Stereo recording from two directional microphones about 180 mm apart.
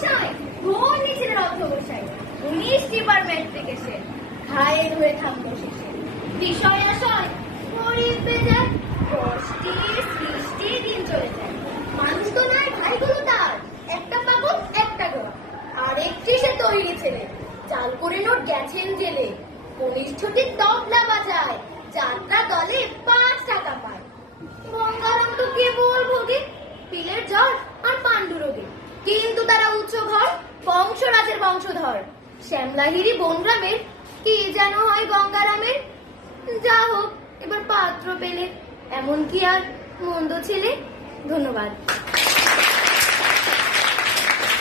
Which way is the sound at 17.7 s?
20° right (ahead or behind).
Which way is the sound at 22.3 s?
20° right (ahead or behind).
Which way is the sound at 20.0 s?
20° right (ahead or behind).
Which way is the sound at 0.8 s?
10° left (ahead or behind).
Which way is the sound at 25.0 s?
20° right (ahead or behind).